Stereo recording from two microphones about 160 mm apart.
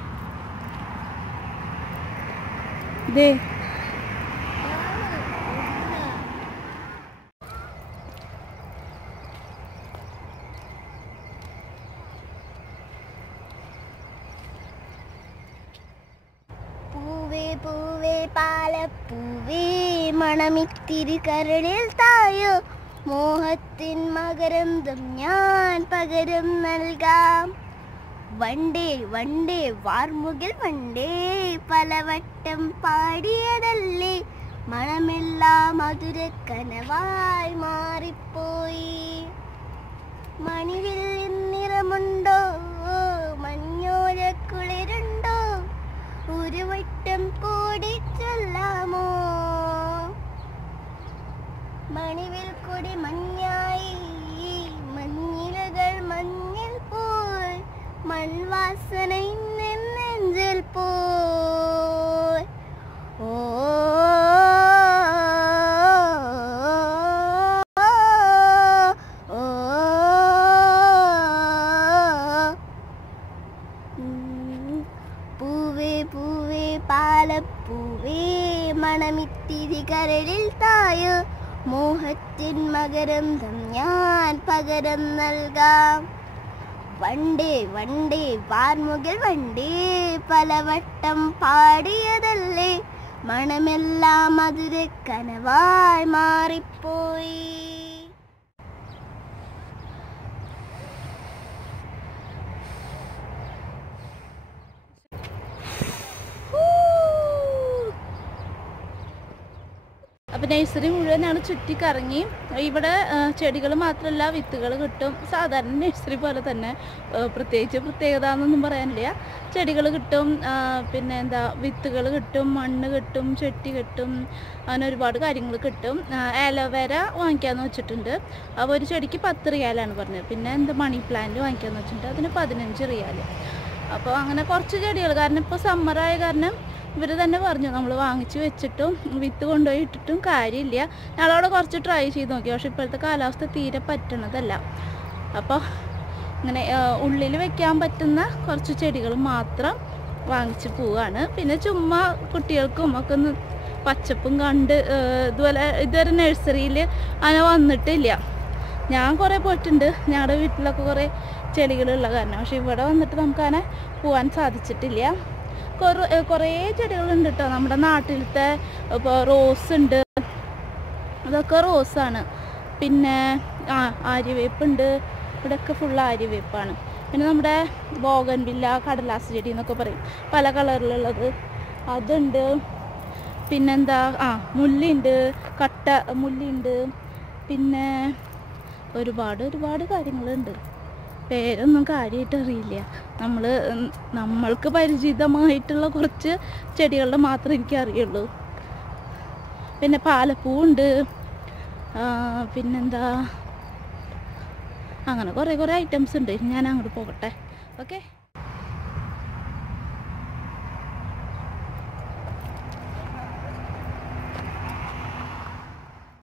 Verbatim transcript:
दे। പൂവേ പൂവേ പാലപ്പൂവേ മണമിത്തിരി കരളിൽ തായോ, മോഹത്തിൻ മകരന്തം ഞാൻ പകരം നൽകാം. വണ്ടേ വണ്ടേ വാർമുകിൽ വണ്ടേ പലവട്ടം പാടിയതല്ലേ, മണമില്ലാ മധുര കനവായി മാറിപ്പോയി. മണിവിൽ നിറമുണ്ടോ മഞ്ഞോര കുളിരുണ്ടോ, ഒരു വട്ടം കൂടി ചൊല്ലാമോ. മണിവിൽ കൂടി മഞ്ഞായി മഞ്ഞിലകൾ മഞ്ഞിൽ പോയി, മൺവാസന നെഞ്ചിൽ പോയി. ഓ പൂവേ പൂവേ പാലപ്പൂവേ മണമിത്തിരി കരളിൽ തായോ, മോഹത്തിൻ മകരന്തം ഞാൻ പകരം നൽകാം. വണ്ടേ വണ്ടേ വാർമുകിൽ വണ്ടേ പലവട്ടം പാടിയതല്ലേ, മണമെല്ലാം മധുര കനവായി മാറിപ്പോയി. അപ്പം നഴ്സറി മുഴുവനാണ് ചുറ്റിക്കറങ്ങി. ഇവിടെ ചെടികൾ മാത്രമല്ല വിത്തുകൾ കിട്ടും. സാധാരണ നഴ്സറി പോലെ തന്നെ പ്രത്യേകിച്ച് പ്രത്യേകത എന്നൊന്നും പറയാനില്ല. ചെടികൾ കിട്ടും, പിന്നെ എന്താ വിത്തുകൾ കിട്ടും, മണ്ണ് കിട്ടും, ചെട്ടി കിട്ടും, അങ്ങനെ ഒരുപാട് കാര്യങ്ങൾ കിട്ടും. ആലോവേര വാങ്ങിക്കാമെന്ന് വെച്ചിട്ടുണ്ട്. അപ്പോൾ ഒരു ചെടിക്ക് പത്ത് റിയാലാണ് പറഞ്ഞത്. പിന്നെ എന്താ മണി പ്ലാന്റ് വാങ്ങിക്കാമെന്ന് വെച്ചിട്ടുണ്ട്, അതിന് പതിനഞ്ച് റിയാൽ. അപ്പോൾ അങ്ങനെ കുറച്ച് ചെടികൾ, കാരണം ഇപ്പോൾ സമ്മറായ കാരണം ഇവർ തന്നെ പറഞ്ഞു നമ്മൾ വാങ്ങിച്ച് വെച്ചിട്ടും വിത്ത് കൊണ്ടുപോയി ഇട്ടിട്ടും കാര്യമില്ല. ഞങ്ങളവിടെ കുറച്ച് ട്രൈ ചെയ്ത് നോക്കി, പക്ഷെ ഇപ്പോഴത്തെ കാലാവസ്ഥ തീരെ പറ്റണതല്ല. അപ്പോൾ ഇങ്ങനെ ഉള്ളിൽ വെക്കാൻ പറ്റുന്ന കുറച്ച് ചെടികൾ മാത്രം വാങ്ങിച്ച് പോവുകയാണ്. പിന്നെ ചുമ്മാ കുട്ടികൾക്കും ഒക്കെ ഒന്ന് പച്ചപ്പും കണ്ട്, ഇതുപോലെ ഇതുവരെ നഴ്സറിയിൽ അങ്ങനെ വന്നിട്ടില്ല. ഞാൻ കുറേ പോയിട്ടുണ്ട്, ഞങ്ങളുടെ വീട്ടിലൊക്കെ കുറേ ചെടികളുള്ള കാരണം. പക്ഷെ ഇവിടെ വന്നിട്ട് നമുക്കങ്ങനെ പോകാൻ സാധിച്ചിട്ടില്ല. കുറേ കുറേ ചെടികളുണ്ട് കേട്ടോ. നമ്മുടെ നാട്ടിലത്തെ ഇപ്പോൾ റോസ് ഉണ്ട്, അതൊക്കെ റോസാണ്. പിന്നെ ആ ആര്യവേപ്പുണ്ട്, ഇവിടെയൊക്കെ ഫുൾ ആര്യവേപ്പാണ്. പിന്നെ നമ്മുടെ ബോഗൻവില്ല, കടലാസ് ചെടി എന്നൊക്കെ പറയും, പല കളറിലുള്ളത് അതുണ്ട്. പിന്നെന്താ ആ മുല്ലുണ്ട്, കട്ട മുല്ലുണ്ട്. പിന്നെ ഒരുപാട് ഒരുപാട് കാര്യങ്ങളുണ്ട്. പേരൊന്നും കാര്യമായിട്ട് അറിയില്ല. നമ്മൾ നമ്മൾക്ക് പരിചിതമായിട്ടുള്ള കുറച്ച് ചെടികളുടെ മാത്രമേ എനിക്ക് അറിയുള്ളൂ. പിന്നെ പാലപ്പൂവുണ്ട്, പിന്നെന്താ അങ്ങനെ കുറേ കുറേ ഐറ്റംസ് ഉണ്ട്. ഞാൻ അങ്ങോട്ട് പോകട്ടെ. ഓക്കെ.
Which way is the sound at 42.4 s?
10° left (ahead or behind).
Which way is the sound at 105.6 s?
10° left (ahead or behind).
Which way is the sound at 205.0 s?
Centre (ahead or behind).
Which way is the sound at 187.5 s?
Centre (ahead or behind).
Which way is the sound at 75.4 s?
20° left (ahead or behind).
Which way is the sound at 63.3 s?
Centre (ahead or behind).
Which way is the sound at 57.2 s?
15° left (ahead or behind).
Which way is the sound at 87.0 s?
20° left (ahead or behind).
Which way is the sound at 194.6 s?
5° right (ahead or behind).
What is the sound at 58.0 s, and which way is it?
Child singing, 10° left (ahead or behind).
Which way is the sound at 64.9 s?
5° left (ahead or behind).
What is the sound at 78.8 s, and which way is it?
Child singing, 20° left (ahead or behind).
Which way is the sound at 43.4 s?
15° left (ahead or behind).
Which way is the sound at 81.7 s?
20° left (ahead or behind).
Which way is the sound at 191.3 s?
5° right (ahead or behind).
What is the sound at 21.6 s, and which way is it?
A woman's voice, 10° left (ahead or behind).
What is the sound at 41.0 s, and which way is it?
Music, 15° left (ahead or behind).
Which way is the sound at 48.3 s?
15° left (ahead or behind).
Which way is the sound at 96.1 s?
Centre (ahead or behind).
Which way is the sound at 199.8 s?
5° right (ahead or behind).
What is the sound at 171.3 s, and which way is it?
Speech, 10° right (ahead or behind).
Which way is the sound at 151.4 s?
Centre (ahead or behind).